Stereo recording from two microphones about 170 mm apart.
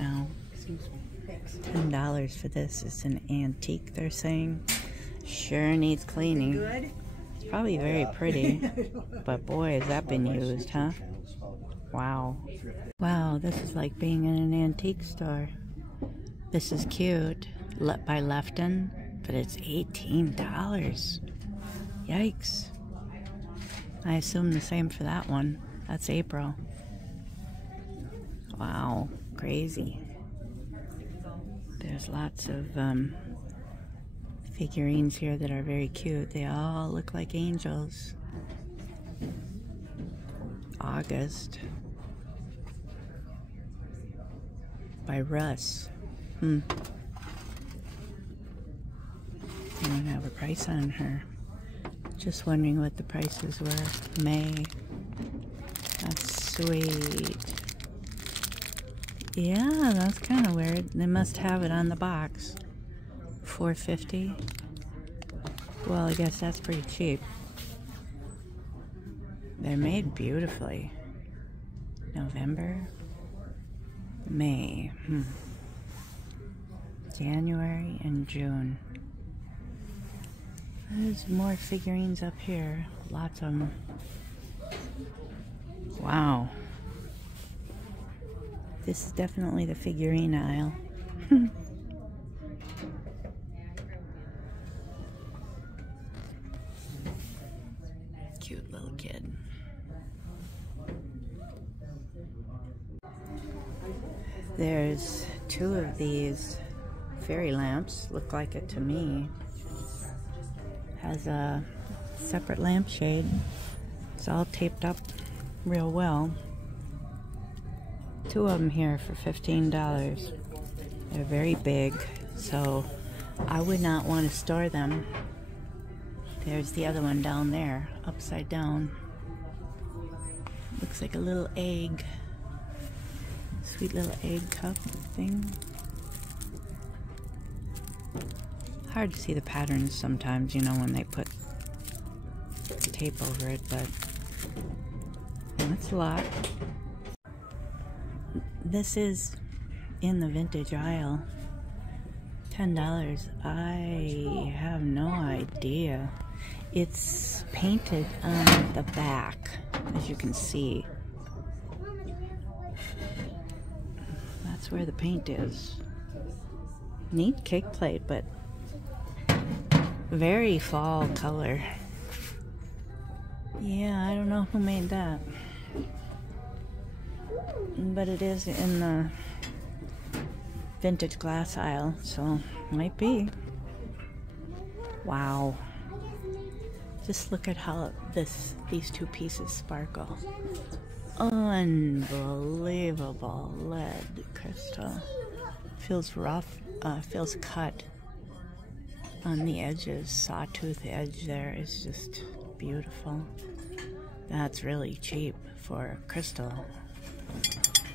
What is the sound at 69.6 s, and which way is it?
Speech, 5° left (ahead or behind).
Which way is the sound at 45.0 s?
Centre (ahead or behind).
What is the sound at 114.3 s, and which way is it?
Speech, 5° right (ahead or behind).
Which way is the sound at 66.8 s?
10° right (ahead or behind).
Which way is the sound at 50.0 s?
5° right (ahead or behind).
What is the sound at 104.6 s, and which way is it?
Speech, 5° right (ahead or behind).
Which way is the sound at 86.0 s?
10° right (ahead or behind).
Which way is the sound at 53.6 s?
25° left (ahead or behind).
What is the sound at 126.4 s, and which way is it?
Speech, centre (ahead or behind).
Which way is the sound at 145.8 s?
5° left (ahead or behind).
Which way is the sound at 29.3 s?
15° left (ahead or behind).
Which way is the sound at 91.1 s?
5° right (ahead or behind).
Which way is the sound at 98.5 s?
Centre (ahead or behind).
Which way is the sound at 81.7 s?
15° right (ahead or behind).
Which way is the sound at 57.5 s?
Centre (ahead or behind).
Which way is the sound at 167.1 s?
Centre (ahead or behind).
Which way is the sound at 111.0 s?
Centre (ahead or behind).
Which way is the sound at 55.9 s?
Centre (ahead or behind).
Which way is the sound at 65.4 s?
5° right (ahead or behind).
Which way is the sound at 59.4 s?
Centre (ahead or behind).